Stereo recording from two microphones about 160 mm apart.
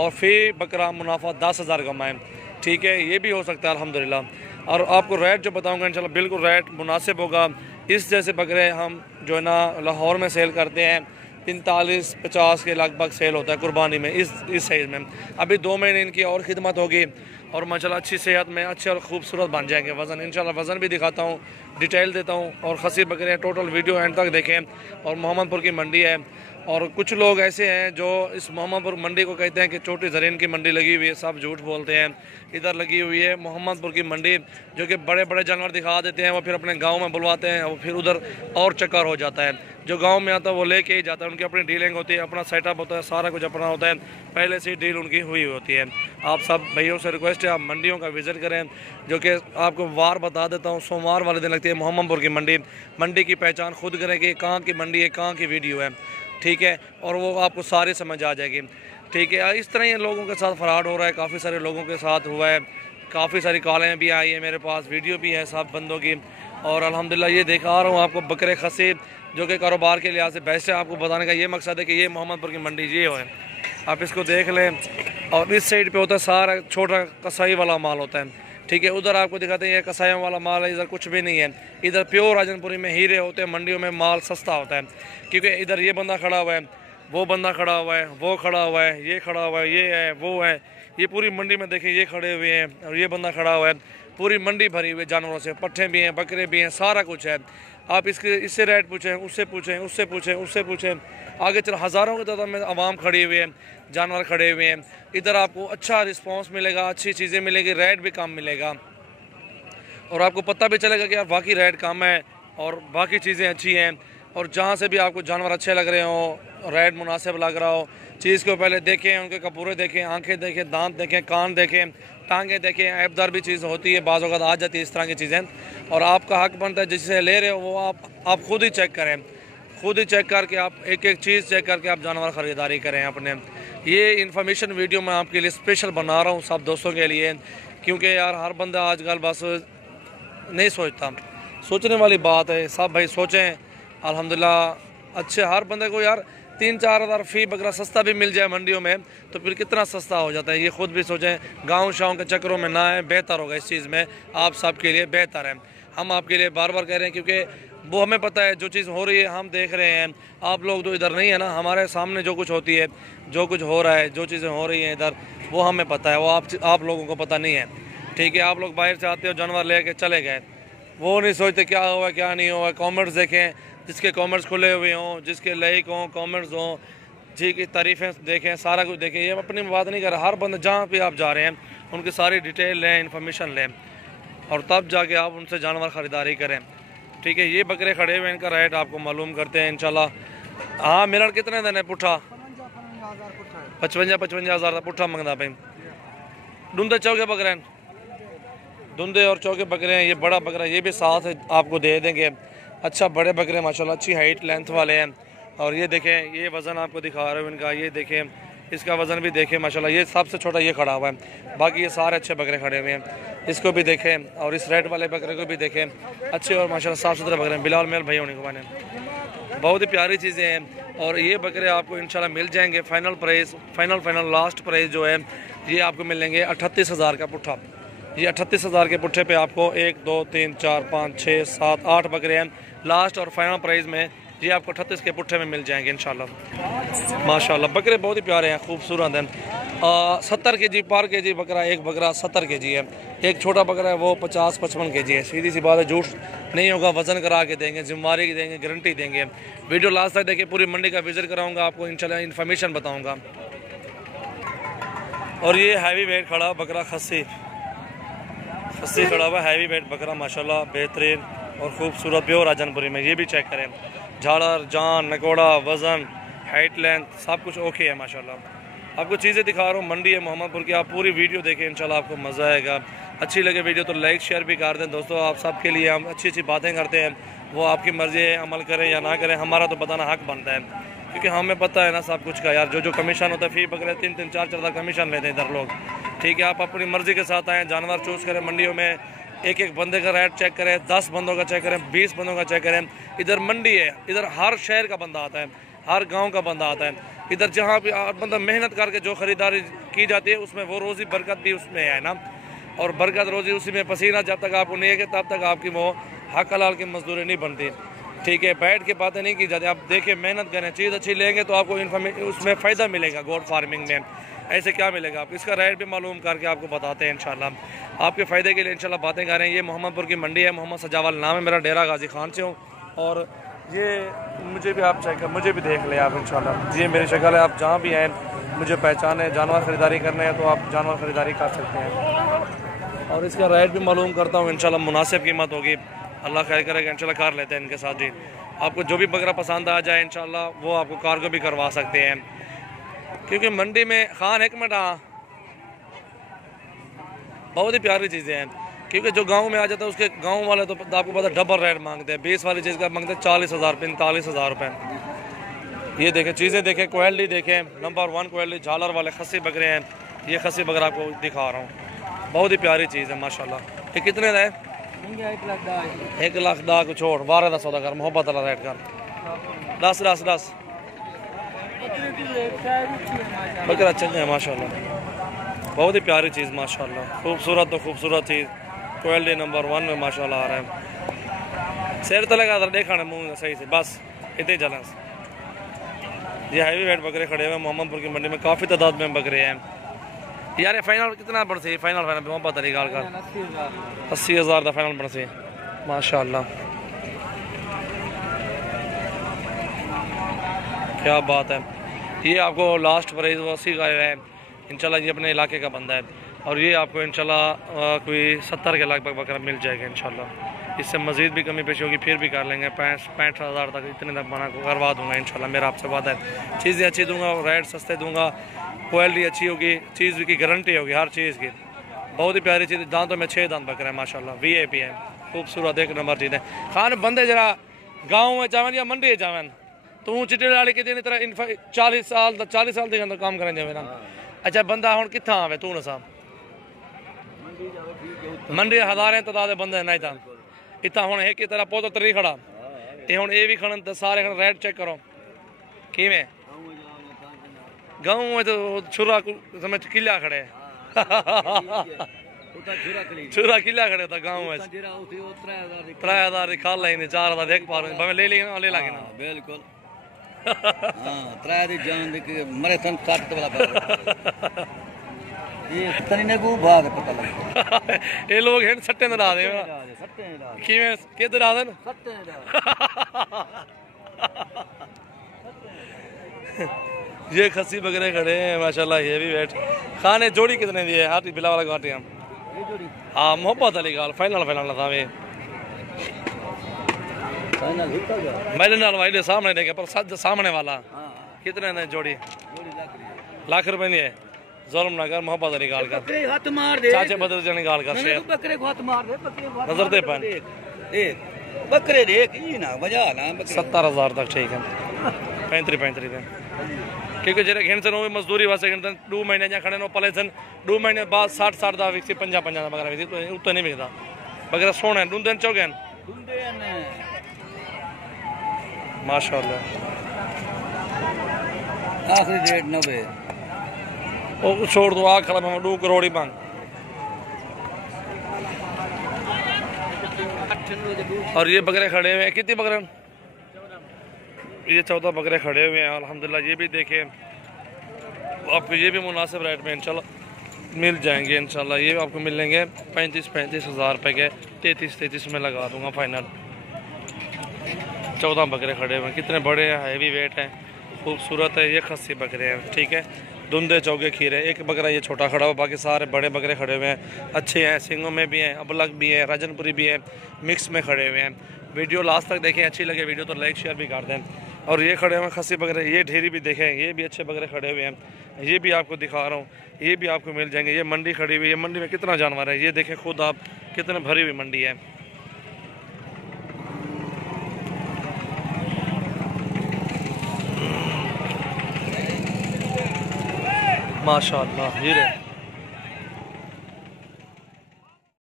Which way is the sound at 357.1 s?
30° right (ahead or behind).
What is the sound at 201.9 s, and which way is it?
Speech, 20° right (ahead or behind).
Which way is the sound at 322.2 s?
15° left (ahead or behind).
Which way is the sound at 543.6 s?
15° right (ahead or behind).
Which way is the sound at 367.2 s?
20° right (ahead or behind).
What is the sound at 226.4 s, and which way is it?
A man's voice, 10° left (ahead or behind).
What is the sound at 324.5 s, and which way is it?
Speech, 5° left (ahead or behind).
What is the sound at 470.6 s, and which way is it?
Speech, 25° right (ahead or behind).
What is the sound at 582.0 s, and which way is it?
Vehicle, 65° right (ahead or behind).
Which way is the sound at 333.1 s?
45° left (ahead or behind).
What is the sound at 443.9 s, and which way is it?
A man's voice, 30° right (ahead or behind).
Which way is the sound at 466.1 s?
85° right.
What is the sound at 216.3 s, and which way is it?
A man's voice, 30° right (ahead or behind).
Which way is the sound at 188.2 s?
Centre (ahead or behind).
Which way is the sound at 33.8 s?
Centre (ahead or behind).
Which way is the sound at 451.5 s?
30° right (ahead or behind).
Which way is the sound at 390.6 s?
20° right (ahead or behind).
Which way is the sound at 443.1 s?
10° right (ahead or behind).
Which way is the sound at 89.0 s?
15° right (ahead or behind).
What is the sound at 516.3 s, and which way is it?
Speech, 90° right.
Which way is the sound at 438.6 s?
30° right (ahead or behind).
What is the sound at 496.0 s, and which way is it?
Speech, 90° right.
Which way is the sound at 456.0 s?
15° right (ahead or behind).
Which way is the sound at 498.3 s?
90° right.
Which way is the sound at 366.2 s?
Centre (ahead or behind).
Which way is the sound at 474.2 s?
5° right (ahead or behind).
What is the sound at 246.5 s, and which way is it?
A man's voice, 5° left (ahead or behind).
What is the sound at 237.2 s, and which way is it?
A man's voice, 5° right (ahead or behind).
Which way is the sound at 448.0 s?
15° right (ahead or behind).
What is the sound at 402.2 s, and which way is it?
Speech, 10° right (ahead or behind).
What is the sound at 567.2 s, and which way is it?
Speech, 15° left (ahead or behind).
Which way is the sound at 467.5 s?
5° right (ahead or behind).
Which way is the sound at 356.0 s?
10° right (ahead or behind).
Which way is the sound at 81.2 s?
5° right (ahead or behind).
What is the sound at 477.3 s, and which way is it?
A man's voice, centre (ahead or behind).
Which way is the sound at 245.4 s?
20° right (ahead or behind).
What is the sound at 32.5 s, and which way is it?
Speech, 20° right (ahead or behind).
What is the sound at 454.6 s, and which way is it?
A man's voice, 90° right.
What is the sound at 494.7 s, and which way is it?
A man's voice, 30° right (ahead or behind).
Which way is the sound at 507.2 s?
5° right (ahead or behind).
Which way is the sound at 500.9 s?
70° right (ahead or behind).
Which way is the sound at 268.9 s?
Centre (ahead or behind).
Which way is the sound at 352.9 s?
Centre (ahead or behind).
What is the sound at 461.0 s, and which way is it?
A man's voice, 75° right (ahead or behind).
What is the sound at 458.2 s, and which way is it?
A man's voice, 20° right (ahead or behind).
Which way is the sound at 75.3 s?
20° right (ahead or behind).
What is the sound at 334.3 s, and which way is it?
Speech, 5° left (ahead or behind).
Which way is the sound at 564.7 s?
20° right (ahead or behind).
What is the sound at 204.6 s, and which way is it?
Speech, centre (ahead or behind).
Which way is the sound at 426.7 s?
20° right (ahead or behind).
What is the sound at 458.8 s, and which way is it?
A man's voice, 80° right.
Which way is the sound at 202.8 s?
Centre (ahead or behind).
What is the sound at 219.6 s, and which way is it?
A man's voice, 5° right (ahead or behind).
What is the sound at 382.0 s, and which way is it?
A man's voice, centre (ahead or behind).